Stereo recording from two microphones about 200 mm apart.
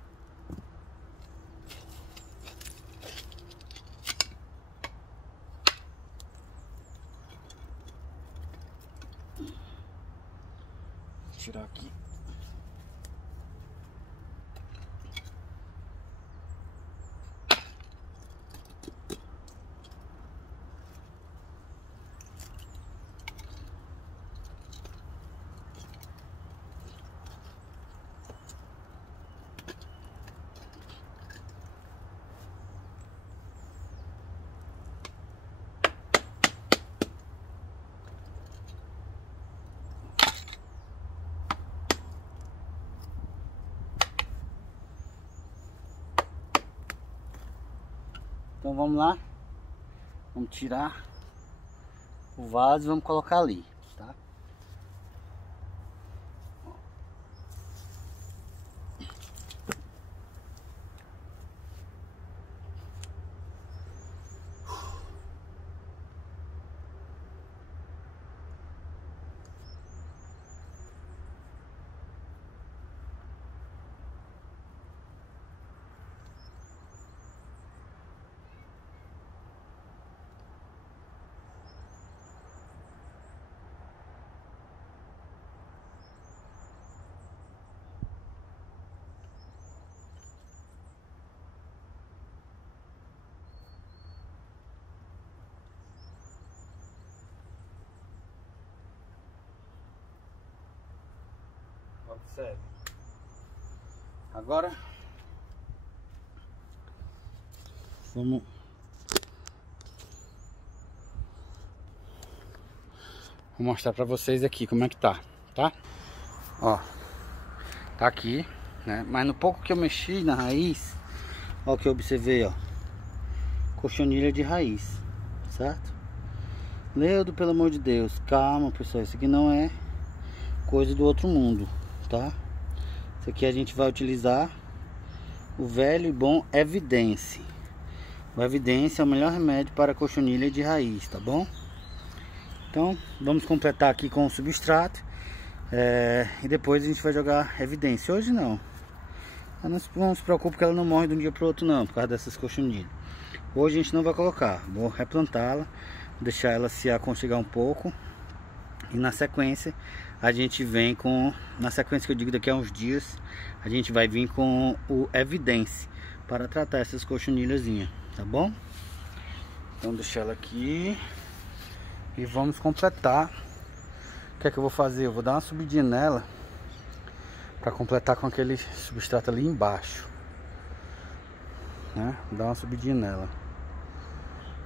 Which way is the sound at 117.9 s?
10° right (ahead or behind).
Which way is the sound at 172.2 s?
15° right (ahead or behind).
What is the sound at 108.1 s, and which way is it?
Speech, 25° right (ahead or behind).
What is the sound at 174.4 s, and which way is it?
Speech, 10° right (ahead or behind).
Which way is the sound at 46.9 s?
5° right (ahead or behind).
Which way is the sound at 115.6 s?
5° right (ahead or behind).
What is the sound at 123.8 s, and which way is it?
Speech, 5° left (ahead or behind).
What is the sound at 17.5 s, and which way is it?
Chop, 25° right (ahead or behind).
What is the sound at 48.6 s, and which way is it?
Speech, 10° right (ahead or behind).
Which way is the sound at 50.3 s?
10° right (ahead or behind).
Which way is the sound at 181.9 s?
10° right (ahead or behind).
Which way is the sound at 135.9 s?
Centre (ahead or behind).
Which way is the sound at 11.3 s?
25° right (ahead or behind).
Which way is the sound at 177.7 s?
15° right (ahead or behind).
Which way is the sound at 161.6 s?
10° right (ahead or behind).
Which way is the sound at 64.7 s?
20° right (ahead or behind).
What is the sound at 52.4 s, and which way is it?
Speech, centre (ahead or behind).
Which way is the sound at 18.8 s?
5° left (ahead or behind).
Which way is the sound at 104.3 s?
15° right (ahead or behind).